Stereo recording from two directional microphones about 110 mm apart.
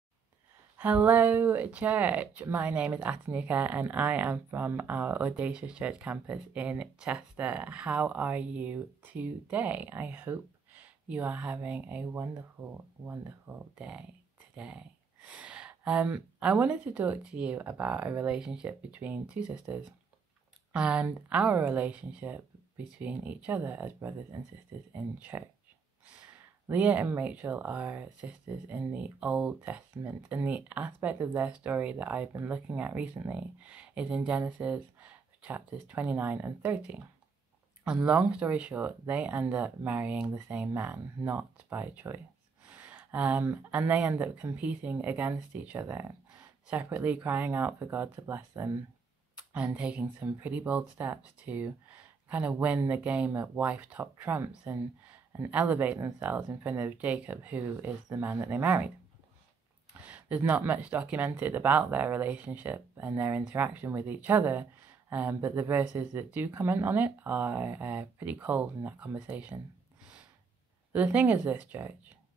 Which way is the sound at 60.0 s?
15° right (ahead or behind).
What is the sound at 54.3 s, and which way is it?
Speech, 20° right (ahead or behind).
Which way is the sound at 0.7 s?
15° right (ahead or behind).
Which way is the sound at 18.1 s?
10° right (ahead or behind).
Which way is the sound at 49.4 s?
15° right (ahead or behind).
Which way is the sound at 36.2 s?
15° right (ahead or behind).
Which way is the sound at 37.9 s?
10° right (ahead or behind).